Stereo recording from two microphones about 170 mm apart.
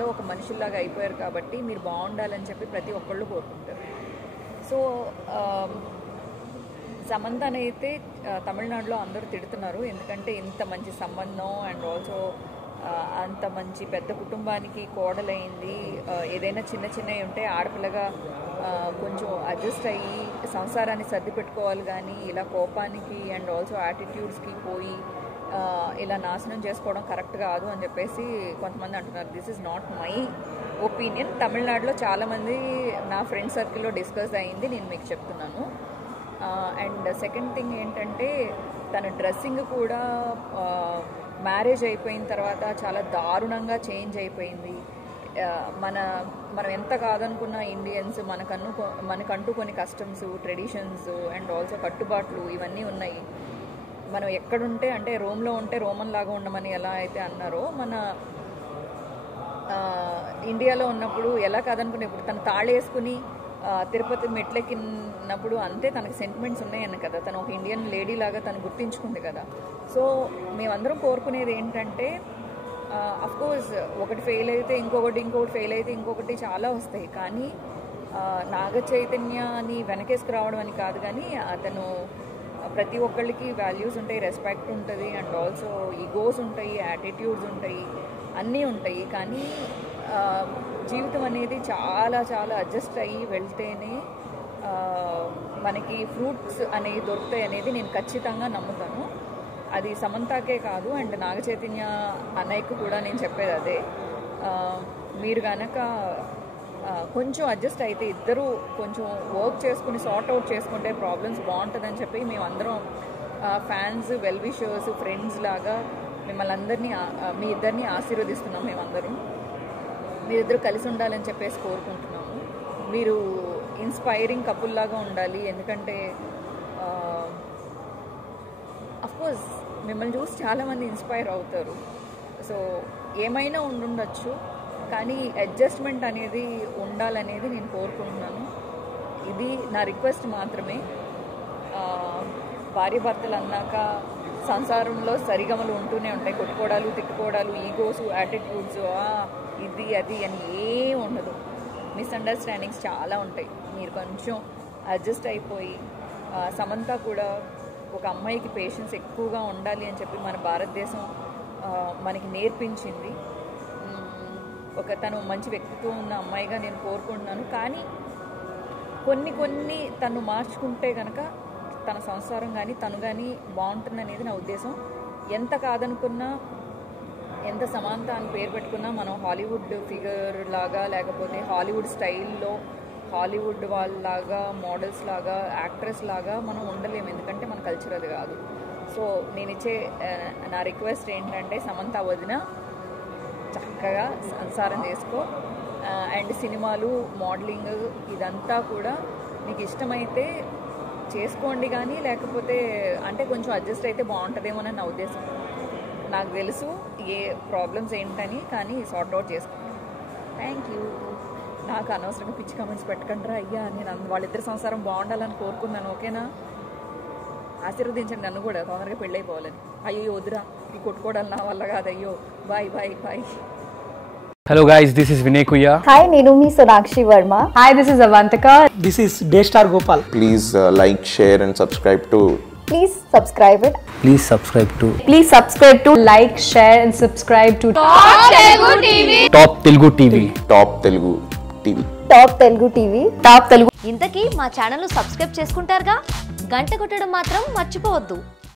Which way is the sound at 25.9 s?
15° right (ahead or behind).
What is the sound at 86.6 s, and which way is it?
Speech, 15° right (ahead or behind).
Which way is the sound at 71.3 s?
15° right (ahead or behind).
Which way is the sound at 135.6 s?
15° right (ahead or behind).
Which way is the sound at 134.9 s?
15° right (ahead or behind).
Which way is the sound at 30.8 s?
10° right (ahead or behind).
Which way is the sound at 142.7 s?
10° right (ahead or behind).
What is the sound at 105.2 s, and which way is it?
Speech, 15° right (ahead or behind).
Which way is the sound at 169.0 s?
15° right (ahead or behind).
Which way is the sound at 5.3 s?
15° right (ahead or behind).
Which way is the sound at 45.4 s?
15° right (ahead or behind).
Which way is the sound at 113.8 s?
15° right (ahead or behind).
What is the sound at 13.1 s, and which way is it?
Speech, 10° right (ahead or behind).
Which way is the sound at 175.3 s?
15° right (ahead or behind).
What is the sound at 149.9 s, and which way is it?
Speech, 15° right (ahead or behind).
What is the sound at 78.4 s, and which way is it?
Speech, 15° right (ahead or behind).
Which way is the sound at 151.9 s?
10° right (ahead or behind).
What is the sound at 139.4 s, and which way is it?
Speech, 15° right (ahead or behind).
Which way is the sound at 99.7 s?
15° right (ahead or behind).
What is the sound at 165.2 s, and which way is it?
A woman's voice, 15° right (ahead or behind).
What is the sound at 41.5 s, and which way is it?
Speech, 15° right (ahead or behind).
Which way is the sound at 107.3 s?
15° right (ahead or behind).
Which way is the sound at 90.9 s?
15° right (ahead or behind).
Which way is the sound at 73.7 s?
15° right (ahead or behind).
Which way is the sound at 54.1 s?
15° right (ahead or behind).